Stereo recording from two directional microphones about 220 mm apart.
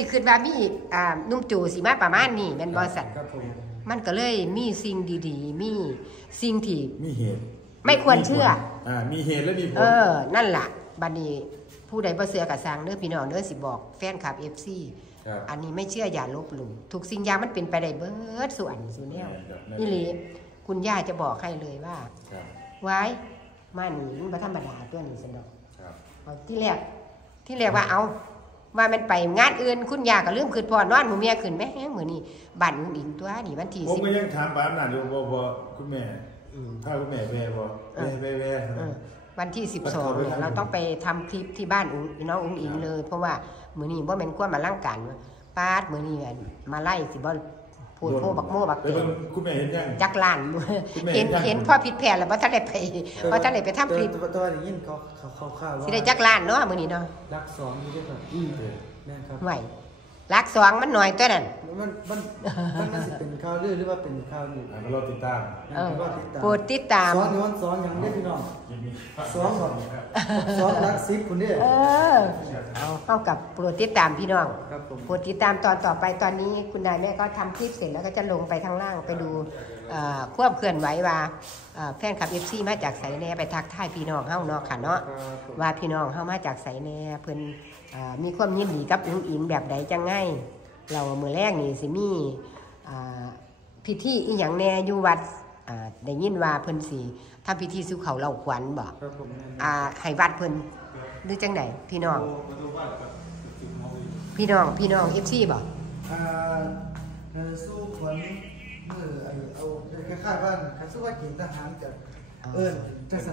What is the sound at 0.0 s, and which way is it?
A woman's voice, 15° right (ahead or behind).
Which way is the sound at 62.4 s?
5° left (ahead or behind).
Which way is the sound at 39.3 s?
Centre (ahead or behind).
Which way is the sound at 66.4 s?
5° left (ahead or behind).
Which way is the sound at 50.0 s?
10° left (ahead or behind).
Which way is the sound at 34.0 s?
20° left (ahead or behind).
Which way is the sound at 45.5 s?
Centre (ahead or behind).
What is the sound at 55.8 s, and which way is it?
A woman's voice, centre (ahead or behind).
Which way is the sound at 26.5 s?
10° left (ahead or behind).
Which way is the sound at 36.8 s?
20° left (ahead or behind).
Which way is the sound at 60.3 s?
5° left (ahead or behind).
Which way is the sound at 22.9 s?
5° left (ahead or behind).